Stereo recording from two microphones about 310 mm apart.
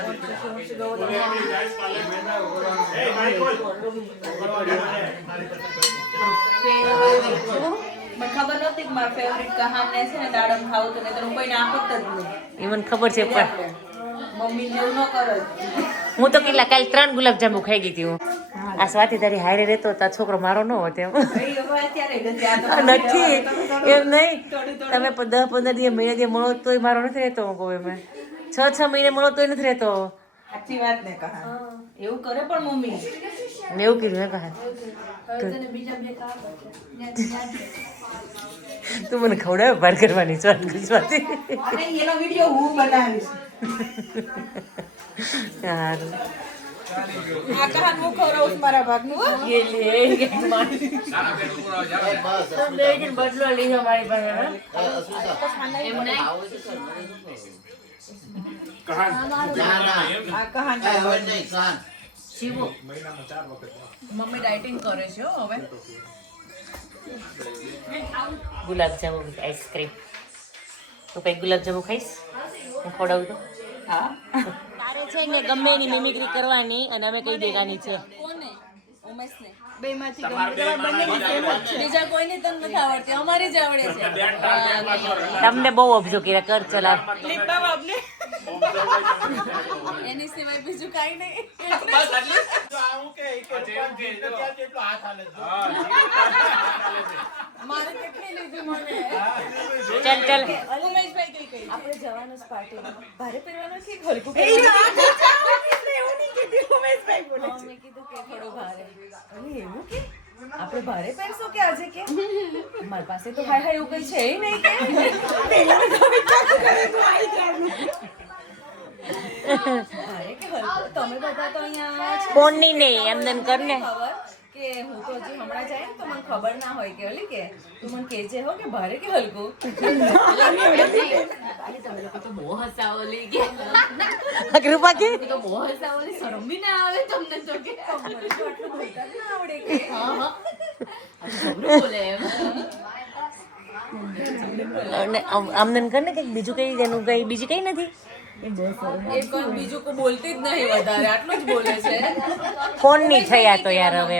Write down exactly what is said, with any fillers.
ખબર નહોતી કે મારા ફેવરિટ કહાને છે ને દાડમ ખાવું તો ને તો કોઈને આપત જ નહીં. એ મને ખબર છે પણ મમ્મી જેવું ન કરે. હું તો કેટલા કાલ ત્રણ ગુલાબજાંબુ ખાઈ ગઈ હતી. હું આ સ્વાતિ તારી હારે રહેતો તા છોકરો મારો ન હોત એમ નથી એમ નહીં. તમે દસ પંદર દિવસ મહિના દિવસ મળો તોય મારો નથી રહેતો. હું કહું એમ છ છ મહિને મળો તોય નથી રહેતો. સાચી વાત ને કહા એવું કરે પણ મમ્મી મેં એવું કીધું ને કહા તું મને ખવડાવે બહાર કરવાની સ્વાતિ. એનો વિડીયો હું બનાવીશ. સારું આ કહાન હું ખવડાવું મારા ભાગનું. બદલો લીધો મારી પાસે. મમ્મી ડાયટિંગ કરે છે હવે. ગુલાબજાંબુ આઈસ્ક્રીમ તું કઈ ગુલાબજાંબુ ખાઈશ? હું ખવડાવું તો હા તારે છે ને ગમે એની મિમિક્રી કરવાની અને અમે કઈ દેવાની છે. કોને? ઉમેશને. બેમાંથી બીજા કોઈને તને નથી આવડતી, અમારે જ આવડે છે. તમને બહુ અબજો કર્યા કર ચલા એની સિવાય બીજું કાઈ નહીં. મારે કેટલી લીધી મને. ચલ ચલ ઉમેશભાઈ કઈ કઈ આપણે જવાનું છે પાર્ટીમાં. ભારે પહેરવાનું છે હલકું પહેરવાનું છે. એવું નહીં કીધું ઉમેશભાઈ બોલે છે. મેં કીધું કે થોડો ભારે. અરે એવું કે આપણે ભારે પહેરશું કે આજે કે મારી પાસે તો હાય હાય એવું કઈ છે નહીં કે પેલા તો વિચાર કરે તો આઈ જાવું. ભારે કે હલકો તમે બધા તો અહીંયા કોણની નહીં એમને કરને કે હું તો હજી હમણાં જાય ને તો મને ખબર ના હોય કે ઓલી કે તું મને કહેજે હો કે ભારે કે હલકો. તમે લોકો તો બહુ હસાવલી કે કૃપા કે તો બહુ હસાવલી શરમ બી ના આવે તમને તો કે મને તો આટલું બોલતા ના આવડે કે હા હા બોલે એમ. આમને કરને કે બીજું કઈ એનું કઈ બીજી કઈ નથી. એ પણ બીજું કોઈ બોલતી જ નહીં વધારે આટલું જ બોલે છે. કોણ ની થયા તો યાર હવે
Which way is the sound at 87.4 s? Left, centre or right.
Centre.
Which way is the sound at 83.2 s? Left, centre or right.
Centre.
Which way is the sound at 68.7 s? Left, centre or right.
Centre.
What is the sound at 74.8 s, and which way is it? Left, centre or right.
A woman's voice, centre.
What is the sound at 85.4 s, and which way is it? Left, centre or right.
A woman's voice, centre.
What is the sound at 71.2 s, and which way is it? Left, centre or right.
A woman's voice, centre.